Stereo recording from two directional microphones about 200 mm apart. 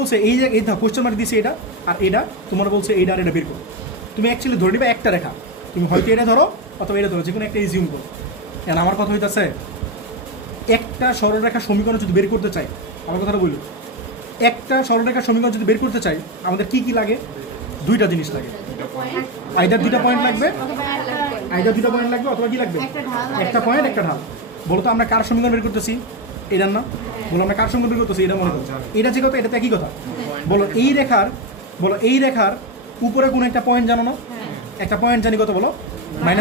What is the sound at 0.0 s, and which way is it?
A woman's voice, 55° left (ahead or behind).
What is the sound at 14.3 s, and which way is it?
A woman's voice, 55° left (ahead or behind).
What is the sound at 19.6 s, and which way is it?
Speech, 55° left (ahead or behind).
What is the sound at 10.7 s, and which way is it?
A woman's voice, 55° left (ahead or behind).